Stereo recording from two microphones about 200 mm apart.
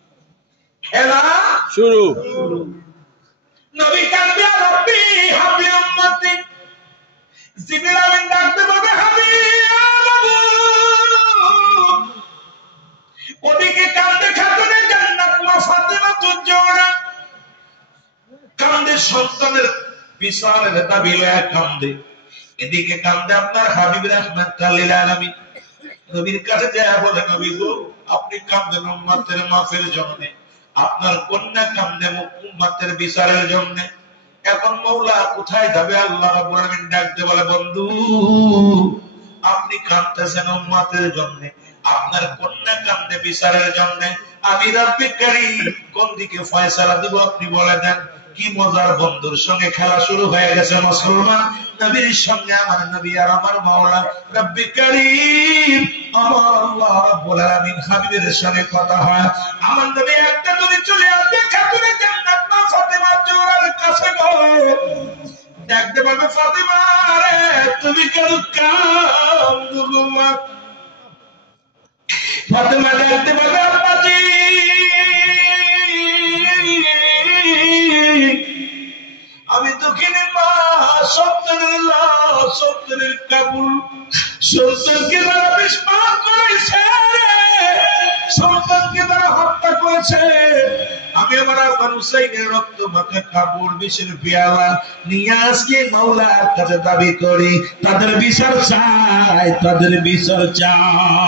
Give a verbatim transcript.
খেলা শুরু। নবী কান্দে রব্বি হাবলি উম্মতি, জিবরিল আমিন ডাকতে বলে হাবিব ওদিকে কান্দে খাতুনে জান্নাত মা ফাতেমা তুজোরা কান্দে সন্তানের বিশালের দাবি লয়া কান্দে, এদিকে কান্দে আপনার হাবিব রাহমাতুল লিল আলামিন। নবীর কাছে যায় বলে নবী গো আপনি কান্দেন উম্মতের মাফের জন্য, আপনার কন্যা কান্দে উম্মতের বিচারের জন্য। এখন মওলা কোথায় যাবে? আল্লাহ রাব্বুল আলামিন ডাকতে বলে বন্ধু আপনি কাঁদতেছেন উম্মতের জন্য, আপনার কন্যা কান্দে বিচারের জন্য, আমি রব্বি কারীম কোন দিকে ফয়সালা দিব আপনি বলে দেন। কি মজার বন্ধুর সঙ্গে খেলা শুরু হয়ে গেছে মুসলমান। নবীর সঙ্গে আমার নবী আর আমার মাওলা রব্বি কারীম আমার আল্লাহ রাব্বুল আলামিন হাবিবের সঙ্গে কথা হয়। আমার নবী একটা দূরে চলে আসবে খাতুনে জান্নাত মা ফাতেমা জোড়ার কাছে গো, দেখতে পাবে ফাতেমা রে তুমি কেন কাঁদো গো মা? ফাতেমা দেখতে পাবে আব্বাজি আমি দুঃখিনী মা, সন্তানের লাশ সন্তানের কাবুল সন্তানকে তারা বিস্ফোরণ করেছে, সন্তানকে তারা হত্যা করেছে। আমি আমার আব্বার হুসাইনের রক্ত মাখা কাপড় বিষের পেয়ালা নিয়ে আজকে মাওলার কাছে দাবি করি তাদের বিচার চাই, তাদের বিচার চাই।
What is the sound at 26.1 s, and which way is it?
Music, 55° left (ahead or behind).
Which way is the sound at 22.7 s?
60° left (ahead or behind).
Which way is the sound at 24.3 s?
55° left (ahead or behind).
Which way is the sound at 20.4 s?
55° left (ahead or behind).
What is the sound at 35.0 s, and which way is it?
Music, 55° left (ahead or behind).